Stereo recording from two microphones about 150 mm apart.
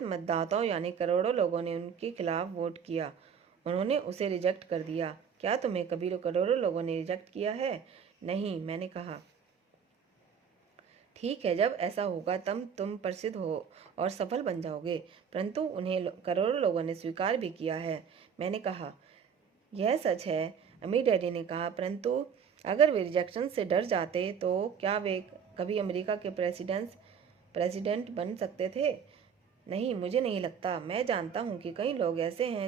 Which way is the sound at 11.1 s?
45° right (ahead or behind).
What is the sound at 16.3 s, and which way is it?
A woman's voice, 40° right (ahead or behind).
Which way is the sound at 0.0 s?
45° right (ahead or behind).